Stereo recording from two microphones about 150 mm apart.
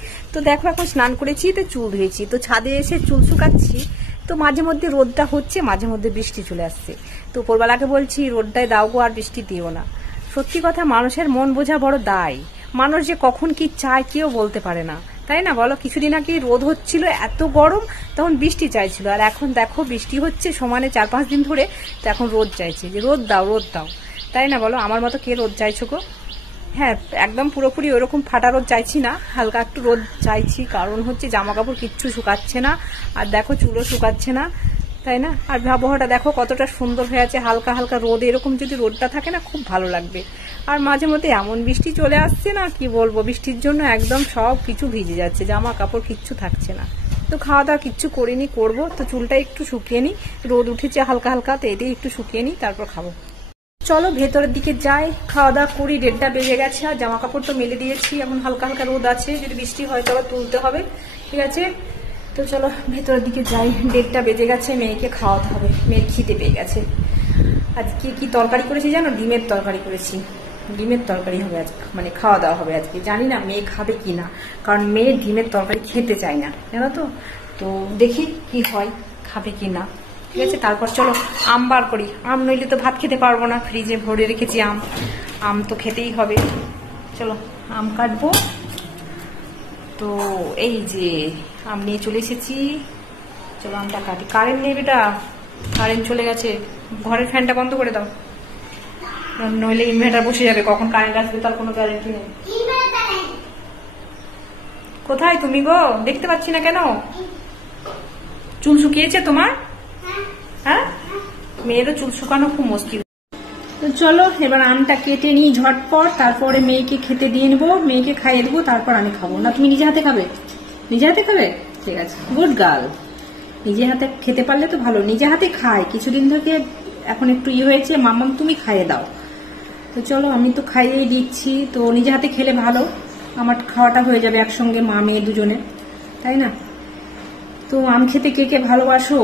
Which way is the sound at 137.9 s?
20° right (ahead or behind).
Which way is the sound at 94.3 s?
10° right (ahead or behind).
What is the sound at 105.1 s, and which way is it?
A woman's voice, 15° right (ahead or behind).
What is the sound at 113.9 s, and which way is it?
A woman's voice, 20° right (ahead or behind).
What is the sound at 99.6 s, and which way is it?
A woman's voice, 10° right (ahead or behind).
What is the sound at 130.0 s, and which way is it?
A woman's voice, 20° right (ahead or behind).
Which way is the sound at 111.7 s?
10° right (ahead or behind).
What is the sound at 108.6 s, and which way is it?
A woman's voice, 10° right (ahead or behind).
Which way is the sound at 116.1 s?
20° right (ahead or behind).